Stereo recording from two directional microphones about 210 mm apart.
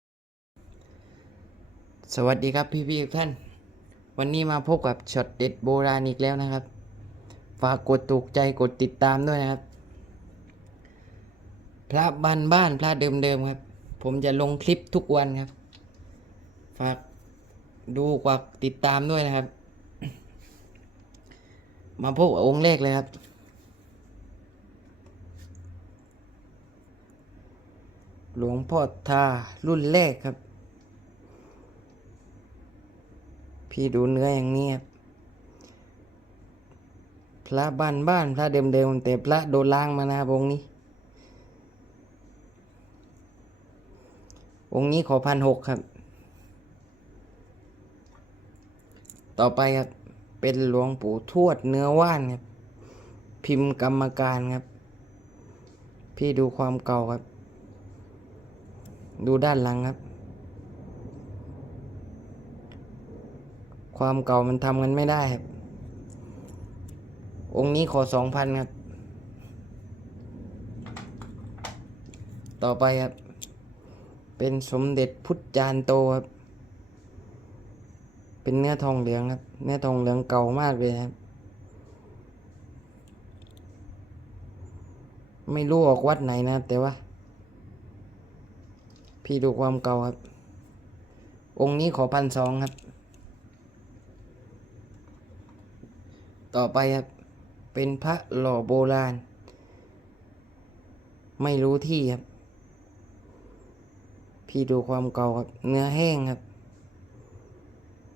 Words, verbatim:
สวัสดีครับพี่ๆทุกท่านวันนี้มาพบกับช็อตเด็ดโบราณอีกแล้วนะครับฝากกดถูกใจกดติดตามด้วยนะครับพระบ้านบ้านพระเดิมๆครับผมจะลงคลิปทุกวันครับฝากดูกว่าติดตามด้วยนะครับมาพบกับองค์แรกเลยครับหลวงพ่อทารุ่นแรกครับพี่ดูเนื้ออย่างนี้ครับพระบ้านบ้านพระเดิมๆแต่พระโดนล้างมานะครับองค์นี้องค์นี้ขอพันหกครับต่อไปครับเป็นหลวงปู่ทวดเนื้อว่านครับพิมพ์กรรมการครับพี่ดูความเก่าครับดูด้านหลังครับความเก่ามันทำกันไม่ได้ครับองค์นี้ขอสองพันครับต่อไปครับเป็นสมเด็จพุทธจารย์โตครับเป็นเนื้อทองเหลืองครับเนื้อทองเหลืองเก่ามากเลยครับไม่รู้ออกวัดไหนนะแต่ว่าพี่ดูความเก่าครับองค์นี้ขอพันสองครับต่อไปครับเป็นพระหล่อโบราณไม่รู้ที่ครับพี่ดูความเก่าครับเนื้อแห้งครับ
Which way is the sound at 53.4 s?
10° right (ahead or behind).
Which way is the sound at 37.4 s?
15° right (ahead or behind).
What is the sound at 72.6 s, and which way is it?
Speech, 20° right (ahead or behind).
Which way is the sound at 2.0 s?
15° right (ahead or behind).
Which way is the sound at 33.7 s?
15° right (ahead or behind).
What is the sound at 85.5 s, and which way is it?
Speech, 15° right (ahead or behind).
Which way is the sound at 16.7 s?
35° right (ahead or behind).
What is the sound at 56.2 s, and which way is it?
Speech, 15° right (ahead or behind).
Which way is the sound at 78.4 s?
15° right (ahead or behind).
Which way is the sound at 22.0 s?
35° right (ahead or behind).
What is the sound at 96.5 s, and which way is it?
Speech, 20° right (ahead or behind).